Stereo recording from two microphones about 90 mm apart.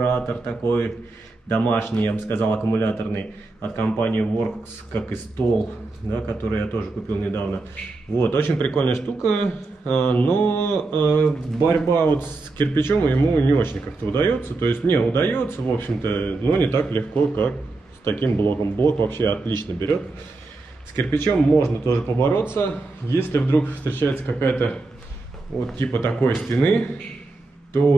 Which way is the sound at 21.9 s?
25° left (ahead or behind).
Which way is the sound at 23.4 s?
15° left (ahead or behind).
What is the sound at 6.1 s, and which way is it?
Speech, 20° left (ahead or behind).